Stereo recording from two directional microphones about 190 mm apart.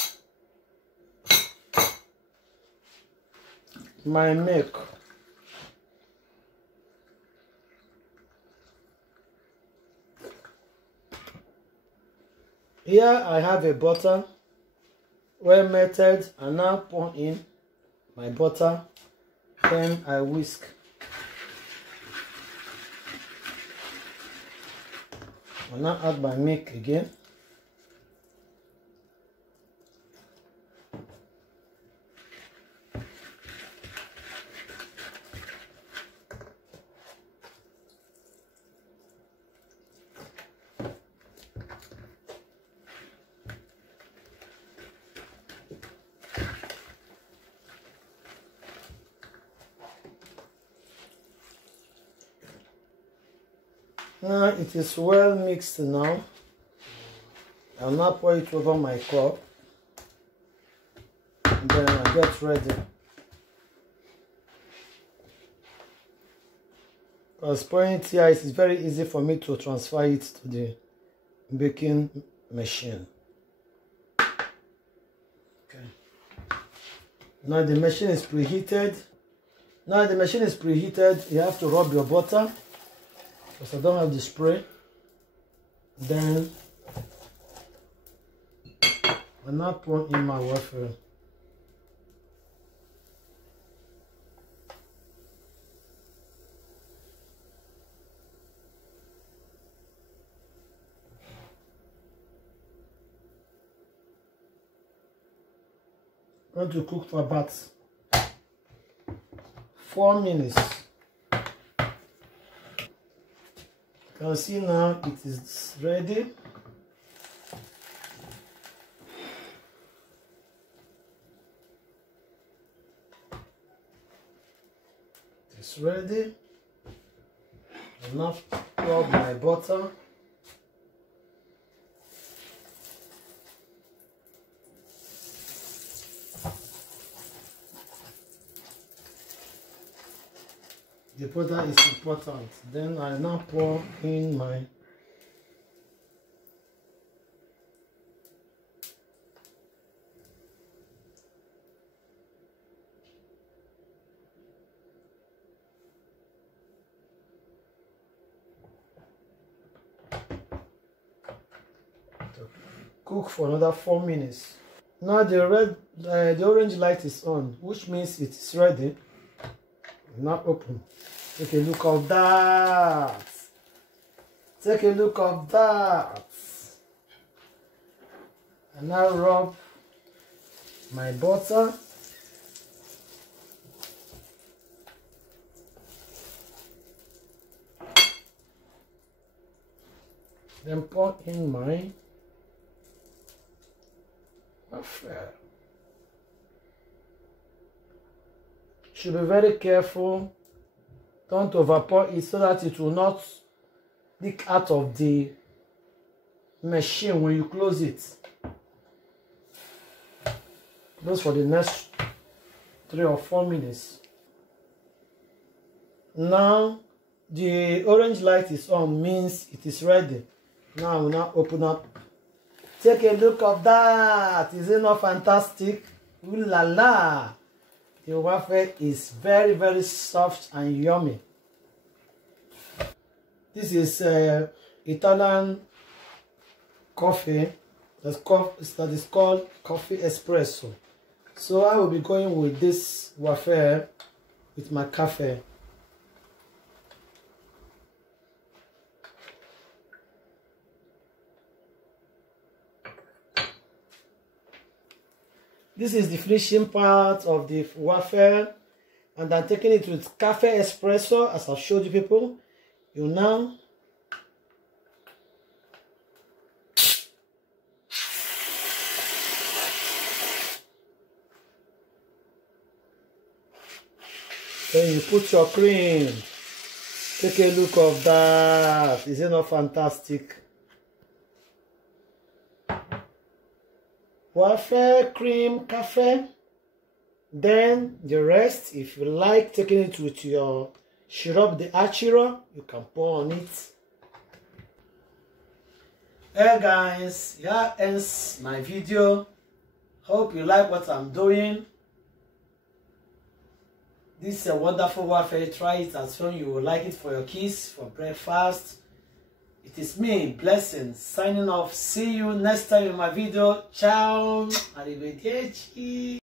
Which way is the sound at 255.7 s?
50° right (ahead or behind).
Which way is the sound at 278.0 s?
40° right (ahead or behind).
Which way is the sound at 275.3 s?
40° right (ahead or behind).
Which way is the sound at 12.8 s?
25° right (ahead or behind).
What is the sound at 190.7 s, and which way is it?
Speech, 25° right (ahead or behind).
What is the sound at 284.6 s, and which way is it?
Speech, 40° right (ahead or behind).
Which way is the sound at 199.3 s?
5° right (ahead or behind).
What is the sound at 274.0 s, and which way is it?
Sanding, centre (ahead or behind).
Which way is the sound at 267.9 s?
Centre (ahead or behind).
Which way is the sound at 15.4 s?
25° right (ahead or behind).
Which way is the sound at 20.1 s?
10° right (ahead or behind).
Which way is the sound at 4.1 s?
30° right (ahead or behind).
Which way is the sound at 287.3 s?
50° right (ahead or behind).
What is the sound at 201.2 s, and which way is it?
Speech, 5° right (ahead or behind).